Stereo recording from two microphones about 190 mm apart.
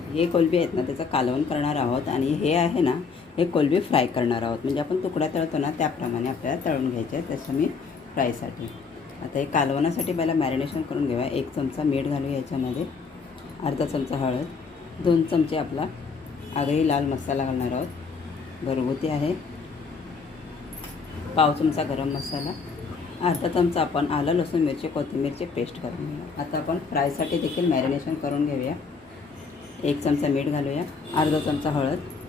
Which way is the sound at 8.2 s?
45° left (ahead or behind).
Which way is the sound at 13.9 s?
30° left (ahead or behind).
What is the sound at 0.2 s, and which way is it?
A woman's voice, 30° left (ahead or behind).